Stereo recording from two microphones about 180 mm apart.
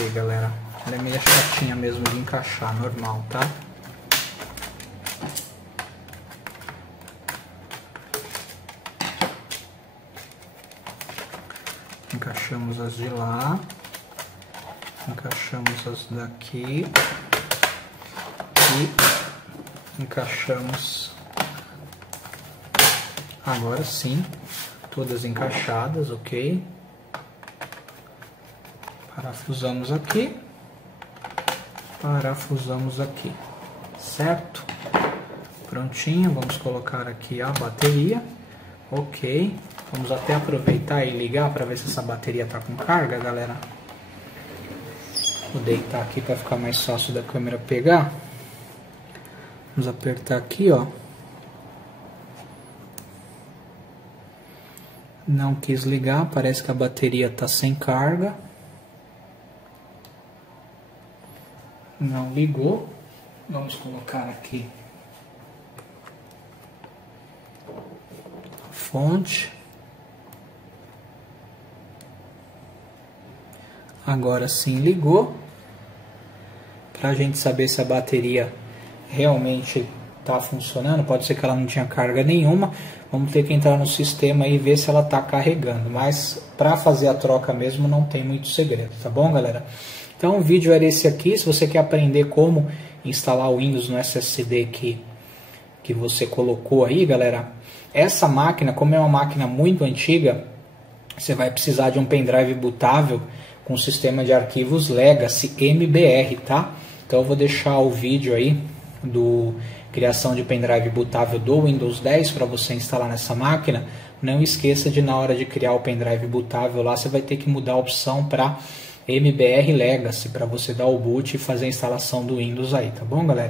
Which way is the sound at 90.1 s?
10° right (ahead or behind).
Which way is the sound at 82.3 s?
10° right (ahead or behind).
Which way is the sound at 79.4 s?
20° left (ahead or behind).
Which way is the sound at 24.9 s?
15° left (ahead or behind).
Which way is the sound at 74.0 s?
25° right (ahead or behind).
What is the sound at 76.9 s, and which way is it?
Speech, 10° right (ahead or behind).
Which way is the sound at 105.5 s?
10° right (ahead or behind).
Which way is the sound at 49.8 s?
20° right (ahead or behind).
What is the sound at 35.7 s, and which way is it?
Speech, 15° left (ahead or behind).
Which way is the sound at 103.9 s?
20° left (ahead or behind).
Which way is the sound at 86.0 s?
20° left (ahead or behind).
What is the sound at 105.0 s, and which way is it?
Speech, centre (ahead or behind).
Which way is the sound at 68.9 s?
20° right (ahead or behind).